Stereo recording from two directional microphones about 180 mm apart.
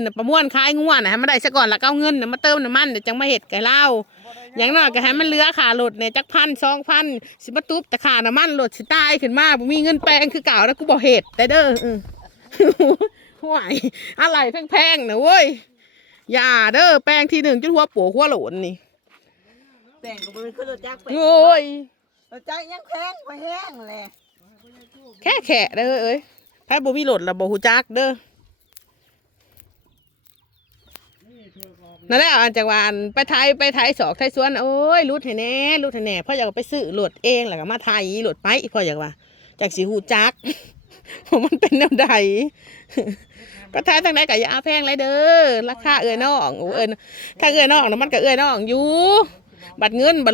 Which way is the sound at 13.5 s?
85° left.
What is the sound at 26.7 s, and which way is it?
Speech, 40° left (ahead or behind).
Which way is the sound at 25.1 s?
50° left (ahead or behind).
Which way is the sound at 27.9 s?
45° left (ahead or behind).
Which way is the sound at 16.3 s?
90° left.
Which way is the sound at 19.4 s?
45° left (ahead or behind).